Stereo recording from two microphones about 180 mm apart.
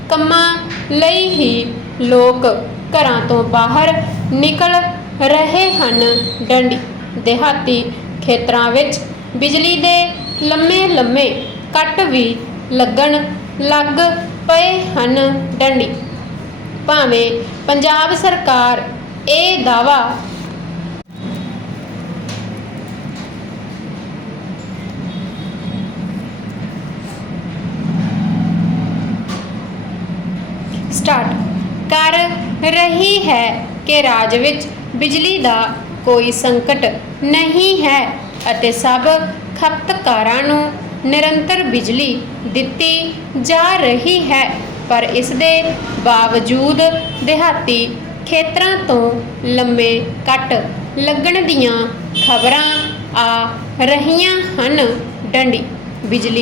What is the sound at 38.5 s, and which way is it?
A woman's voice, 40° left (ahead or behind).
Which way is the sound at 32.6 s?
35° left (ahead or behind).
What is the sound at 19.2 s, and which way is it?
A woman's voice, 35° left (ahead or behind).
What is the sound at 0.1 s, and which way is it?
A woman's voice, 35° left (ahead or behind).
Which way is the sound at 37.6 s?
40° left (ahead or behind).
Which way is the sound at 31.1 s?
35° left (ahead or behind).